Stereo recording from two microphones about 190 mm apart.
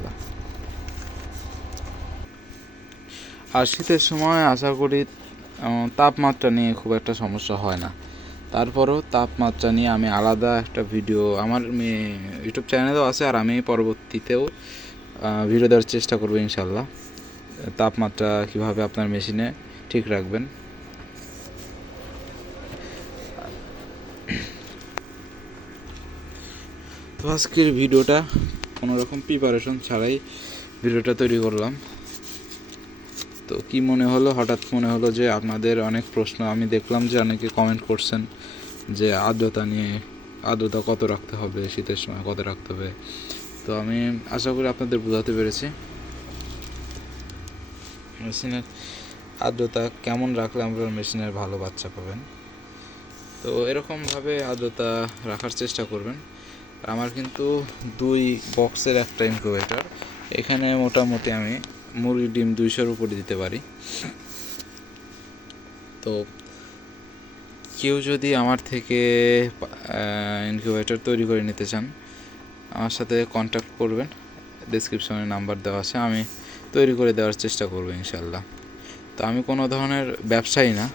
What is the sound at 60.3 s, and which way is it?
Speech, 30° left (ahead or behind).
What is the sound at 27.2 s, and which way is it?
Speech, 20° right (ahead or behind).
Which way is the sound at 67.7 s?
5° left (ahead or behind).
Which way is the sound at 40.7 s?
45° left (ahead or behind).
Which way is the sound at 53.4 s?
5° right (ahead or behind).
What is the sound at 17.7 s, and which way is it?
Speech, 5° right (ahead or behind).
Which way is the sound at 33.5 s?
10° left (ahead or behind).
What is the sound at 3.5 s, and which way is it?
Speech, 10° right (ahead or behind).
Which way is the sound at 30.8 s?
5° right (ahead or behind).